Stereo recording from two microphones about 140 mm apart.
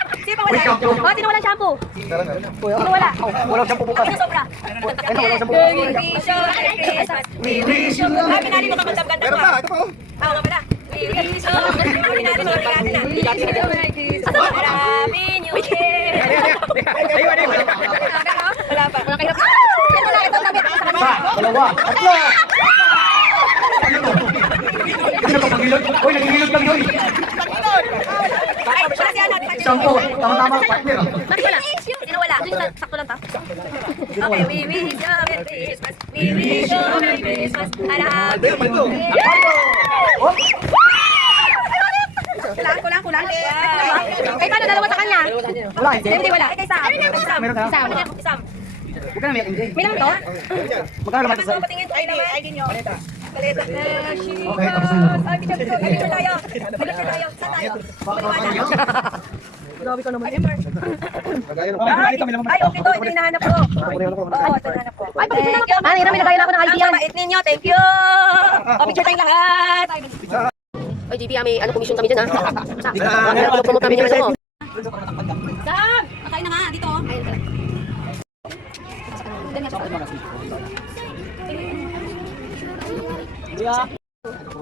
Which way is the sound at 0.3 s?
50° right (ahead or behind).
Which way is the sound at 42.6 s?
25° right (ahead or behind).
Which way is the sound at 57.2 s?
50° right (ahead or behind).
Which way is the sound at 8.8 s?
40° right (ahead or behind).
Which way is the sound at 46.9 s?
60° right (ahead or behind).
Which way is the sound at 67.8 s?
30° right (ahead or behind).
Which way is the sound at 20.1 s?
25° right (ahead or behind).